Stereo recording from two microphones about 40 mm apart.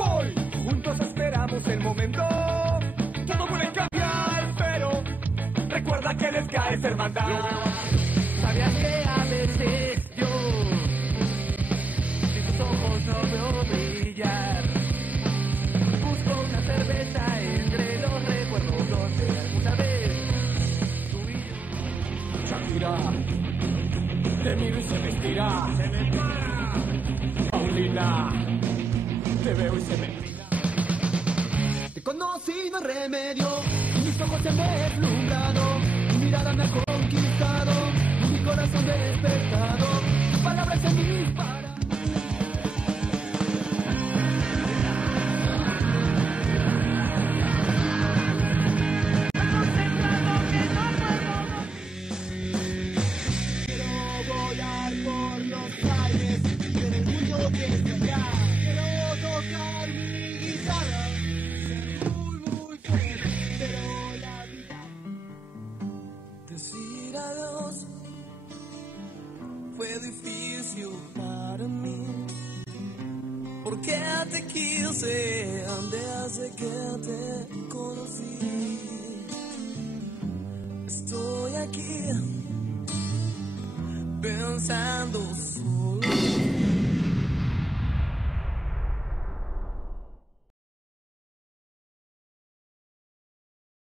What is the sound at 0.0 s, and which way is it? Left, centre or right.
Music, right.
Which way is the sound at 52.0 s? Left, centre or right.
Centre.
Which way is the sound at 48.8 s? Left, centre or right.
Right.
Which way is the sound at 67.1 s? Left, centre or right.
Right.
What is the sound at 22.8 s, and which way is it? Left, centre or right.
Music, right.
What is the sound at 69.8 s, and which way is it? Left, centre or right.
Music, right.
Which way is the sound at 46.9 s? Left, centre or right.
Right.